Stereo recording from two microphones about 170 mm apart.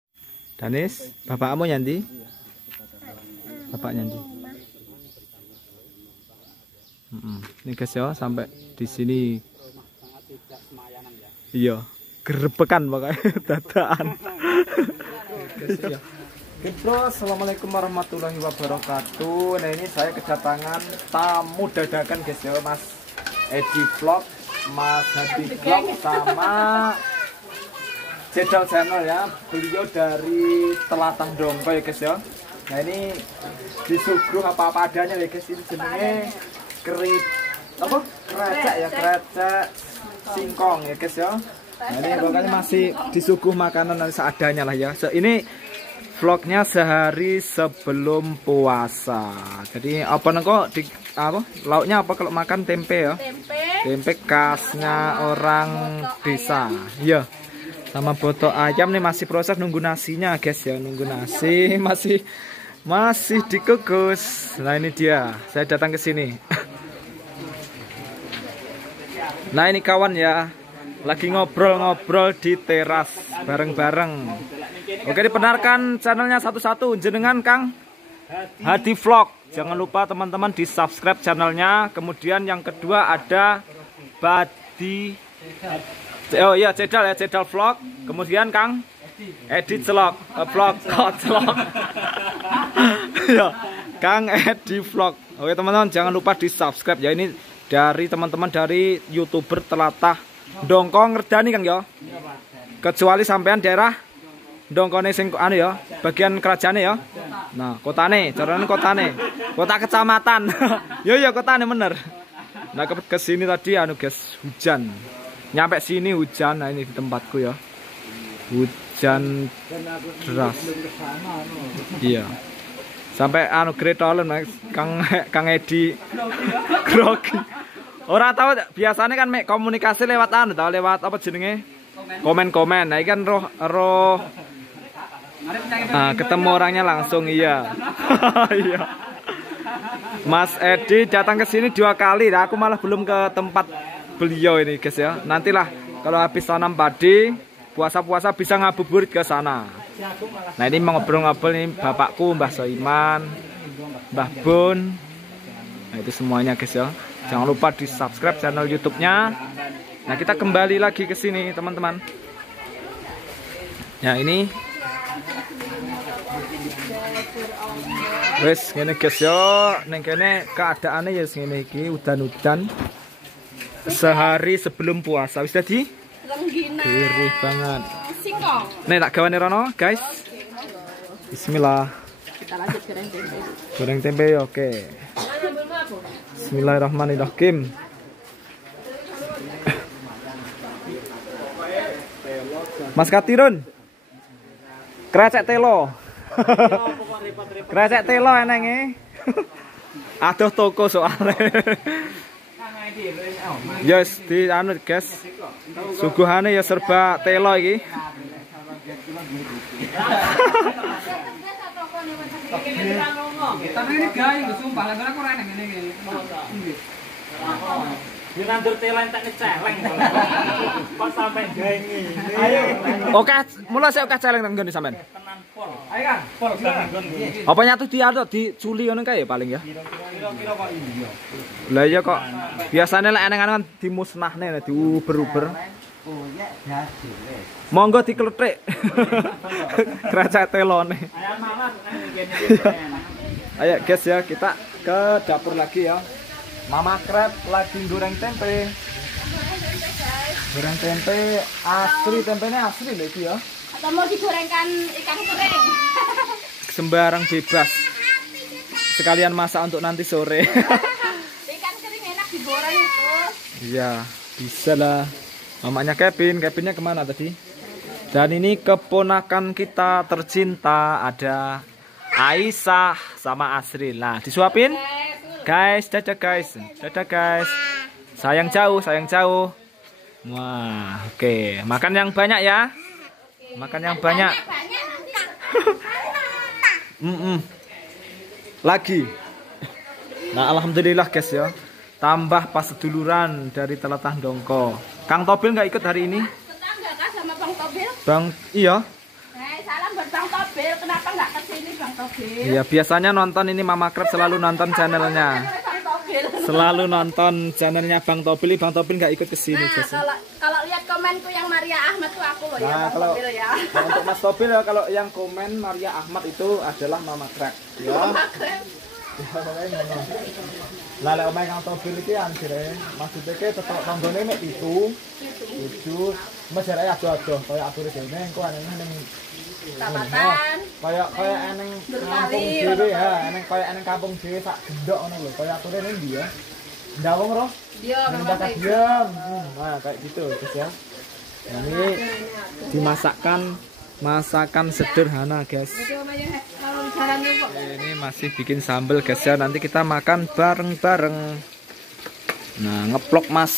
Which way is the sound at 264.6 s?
30° right (ahead or behind).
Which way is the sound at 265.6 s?
15° right (ahead or behind).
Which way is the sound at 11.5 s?
Centre (ahead or behind).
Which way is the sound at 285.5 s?
10° right (ahead or behind).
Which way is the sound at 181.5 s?
10° left (ahead or behind).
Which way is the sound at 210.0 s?
5° right (ahead or behind).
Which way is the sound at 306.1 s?
20° right (ahead or behind).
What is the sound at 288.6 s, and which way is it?
A man's voice, 15° right (ahead or behind).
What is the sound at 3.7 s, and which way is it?
Speech, centre (ahead or behind).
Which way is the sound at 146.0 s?
15° right (ahead or behind).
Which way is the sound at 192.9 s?
10° left (ahead or behind).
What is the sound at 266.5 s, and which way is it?
Speech, 30° right (ahead or behind).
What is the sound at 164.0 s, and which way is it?
Speech, 10° right (ahead or behind).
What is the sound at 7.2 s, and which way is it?
Speech, centre (ahead or behind).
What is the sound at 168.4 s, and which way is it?
Speech, 15° right (ahead or behind).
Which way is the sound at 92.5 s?
10° right (ahead or behind).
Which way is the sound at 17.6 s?
15° left (ahead or behind).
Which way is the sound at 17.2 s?
35° left (ahead or behind).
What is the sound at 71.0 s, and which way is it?
A man's voice, 10° right (ahead or behind).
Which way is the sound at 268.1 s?
35° right (ahead or behind).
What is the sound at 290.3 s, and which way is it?
A man's voice, 35° right (ahead or behind).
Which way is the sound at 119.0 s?
5° right (ahead or behind).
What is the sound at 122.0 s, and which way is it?
Speech, 5° right (ahead or behind).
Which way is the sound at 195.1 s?
10° left (ahead or behind).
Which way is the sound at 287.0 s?
15° right (ahead or behind).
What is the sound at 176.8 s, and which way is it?
Speech, 35° right (ahead or behind).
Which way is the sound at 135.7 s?
5° right (ahead or behind).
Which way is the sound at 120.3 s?
Centre (ahead or behind).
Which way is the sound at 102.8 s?
15° right (ahead or behind).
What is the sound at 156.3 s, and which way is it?
A man's voice, 5° right (ahead or behind).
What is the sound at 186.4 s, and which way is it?
Speech, 10° left (ahead or behind).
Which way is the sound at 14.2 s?
Centre (ahead or behind).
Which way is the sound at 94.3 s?
Centre (ahead or behind).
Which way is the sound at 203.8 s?
10° right (ahead or behind).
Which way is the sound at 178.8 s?
5° right (ahead or behind).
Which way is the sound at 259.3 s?
25° right (ahead or behind).